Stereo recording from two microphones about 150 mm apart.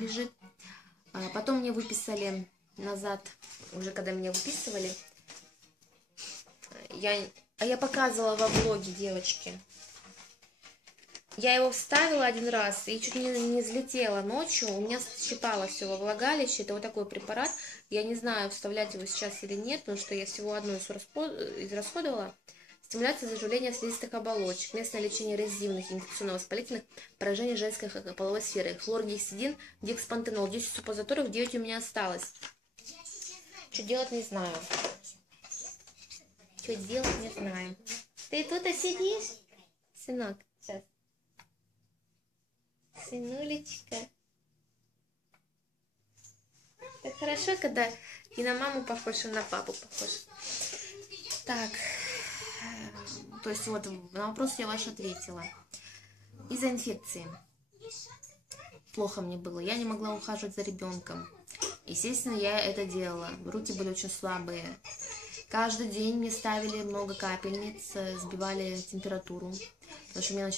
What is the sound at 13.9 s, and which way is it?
A woman's voice, 10° right (ahead or behind).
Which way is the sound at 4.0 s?
15° right (ahead or behind).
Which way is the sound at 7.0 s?
20° right (ahead or behind).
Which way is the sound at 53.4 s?
5° right (ahead or behind).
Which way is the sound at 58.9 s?
10° right (ahead or behind).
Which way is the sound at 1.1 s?
5° right (ahead or behind).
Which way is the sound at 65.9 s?
15° right (ahead or behind).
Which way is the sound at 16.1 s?
5° right (ahead or behind).